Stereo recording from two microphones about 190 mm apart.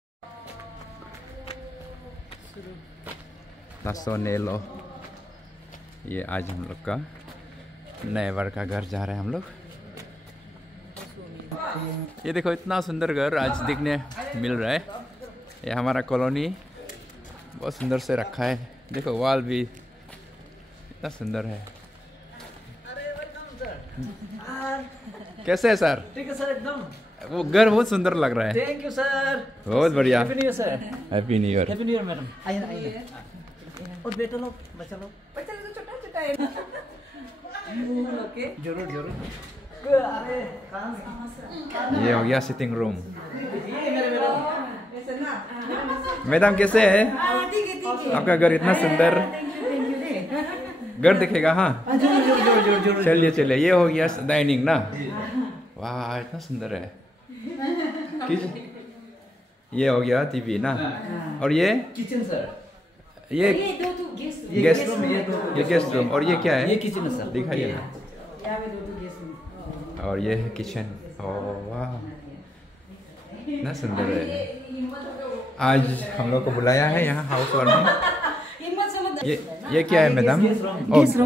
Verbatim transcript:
तासो नेलो, ये आज हम लोग का नए वर का घर जा रहे हैं हम लोग। ये देखो इतना सुंदर घर आज देखने मिल रहा है। ये हमारा कॉलोनी बहुत सुंदर से रखा है। देखो वॉल भी इतना सुंदर है। कैसे है सर? ठीक है सर, एकदम वो घर बहुत सुंदर लग रहा है। थैंक यू सर, बहुत बढ़िया। Happy new year sir. Happy new year. Happy new year madam. आइए आइए और बेटा लोग, बच्चा लोग, बच्चा लोग तो छोटा छोटा है। ओके जरूर जरूर। अरे कहां से? ये हो गया सिटिंग रूम। मैडम कैसे है? ठीक है ठीक है। आपका घर इतना सुंदर। घर दिखेगा? हाँ जरूर जरूर जरूर जरूर। चलिए चलिए, ये हो गया डाइनिंग ना। वाह इतना सुंदर है। ये हो गया टीवी ना। और ये किचन सर। ये गेस्ट रूम, ये गेस्ट रूम। और ये क्या है? ये किचन है सर, दिखाइए ना। और ये है किचन। ओह वाह इतना सुंदर है। आज हम लोग को बुलाया है यहाँ हाउस वार्मिंग। ये ये क्या है मैडम?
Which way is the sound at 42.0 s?
Centre (ahead or behind).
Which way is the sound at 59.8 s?
Centre (ahead or behind).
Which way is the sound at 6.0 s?
10° left (ahead or behind).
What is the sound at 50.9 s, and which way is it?
A man's voice, 5° left (ahead or behind).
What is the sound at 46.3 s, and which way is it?
Speech, 5° left (ahead or behind).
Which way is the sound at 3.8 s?
15° left (ahead or behind).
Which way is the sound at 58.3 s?
5° left (ahead or behind).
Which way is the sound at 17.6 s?
Centre (ahead or behind).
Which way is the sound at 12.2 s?
Centre (ahead or behind).